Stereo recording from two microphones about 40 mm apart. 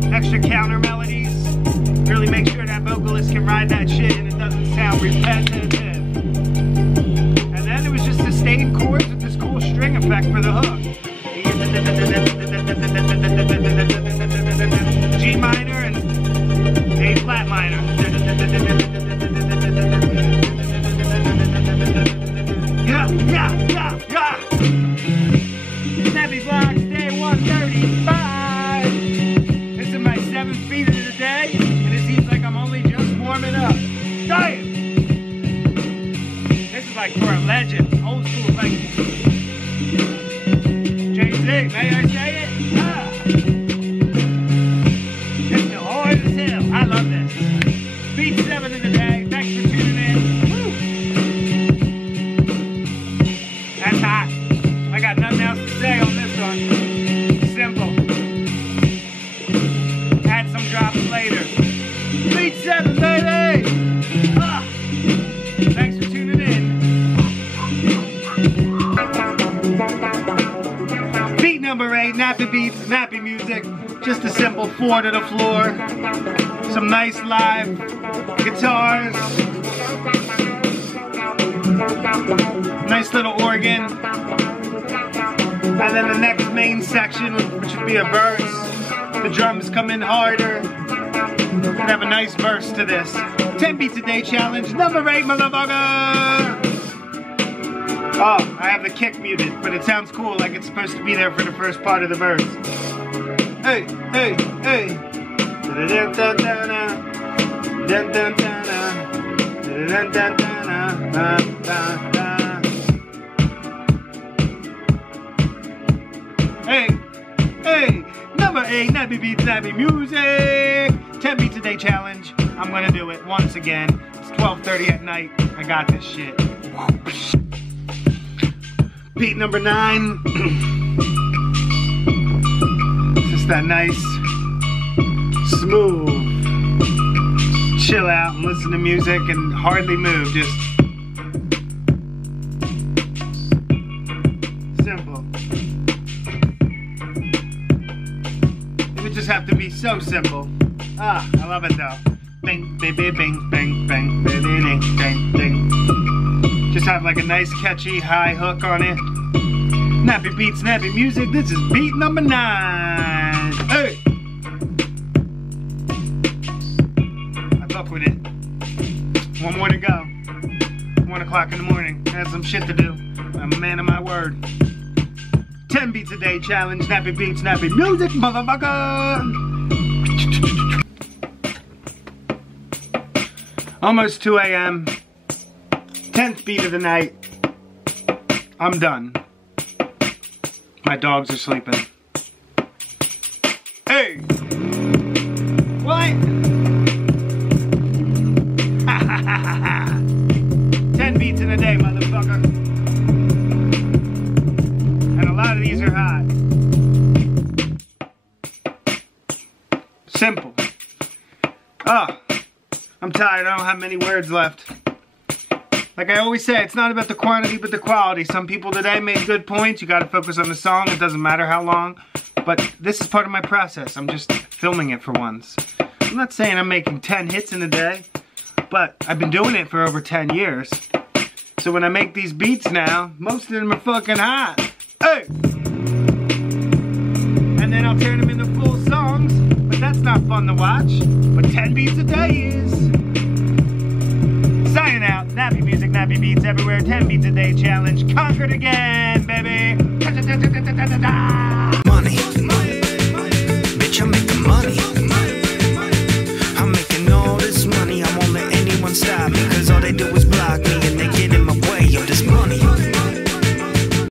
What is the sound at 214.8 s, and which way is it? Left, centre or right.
Music, left.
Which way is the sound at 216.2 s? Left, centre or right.
Centre.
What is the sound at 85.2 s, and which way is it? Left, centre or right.
Music, left.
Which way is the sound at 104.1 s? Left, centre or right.
Left.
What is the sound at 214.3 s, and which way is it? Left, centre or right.
Speech, centre.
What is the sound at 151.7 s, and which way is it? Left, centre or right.
Speech, left.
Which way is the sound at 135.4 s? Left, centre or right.
Centre.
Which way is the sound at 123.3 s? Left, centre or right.
Centre.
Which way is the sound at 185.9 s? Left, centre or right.
Left.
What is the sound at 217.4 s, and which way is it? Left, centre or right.
Speech, left.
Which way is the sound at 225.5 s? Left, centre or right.
Left.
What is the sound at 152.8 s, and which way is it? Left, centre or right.
Speech, centre.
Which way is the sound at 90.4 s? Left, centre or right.
Left.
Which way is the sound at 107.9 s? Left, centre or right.
Left.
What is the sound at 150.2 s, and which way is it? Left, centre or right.
Music, left.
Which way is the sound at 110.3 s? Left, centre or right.
Left.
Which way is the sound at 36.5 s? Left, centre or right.
Left.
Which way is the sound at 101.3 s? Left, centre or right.
Left.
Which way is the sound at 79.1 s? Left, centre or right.
Left.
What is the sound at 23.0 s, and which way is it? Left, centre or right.
Speech, left.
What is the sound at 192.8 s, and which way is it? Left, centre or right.
Music, left.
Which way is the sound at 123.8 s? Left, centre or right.
Left.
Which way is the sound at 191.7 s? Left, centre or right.
Left.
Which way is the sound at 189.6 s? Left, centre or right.
Left.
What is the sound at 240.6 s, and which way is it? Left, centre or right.
Speech, centre.